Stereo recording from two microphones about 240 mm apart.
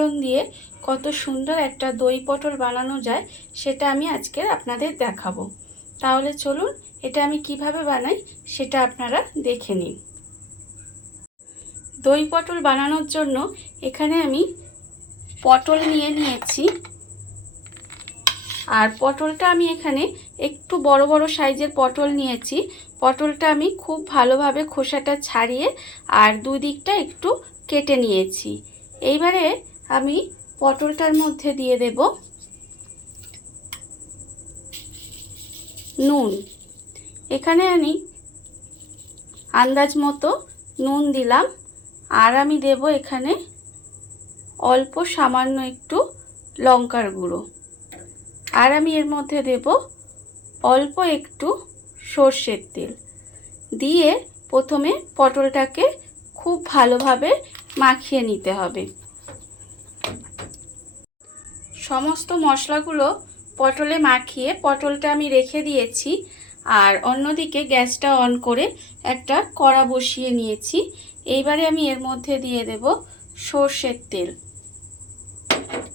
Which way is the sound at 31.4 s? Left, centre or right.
Centre.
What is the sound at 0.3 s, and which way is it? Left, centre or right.
Speech, left.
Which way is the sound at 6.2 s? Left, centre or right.
Left.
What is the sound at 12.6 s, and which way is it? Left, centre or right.
Speech, left.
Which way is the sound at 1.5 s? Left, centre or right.
Centre.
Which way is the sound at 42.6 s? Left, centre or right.
Centre.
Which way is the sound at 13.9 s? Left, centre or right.
Centre.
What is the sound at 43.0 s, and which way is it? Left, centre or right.
A woman's voice, centre.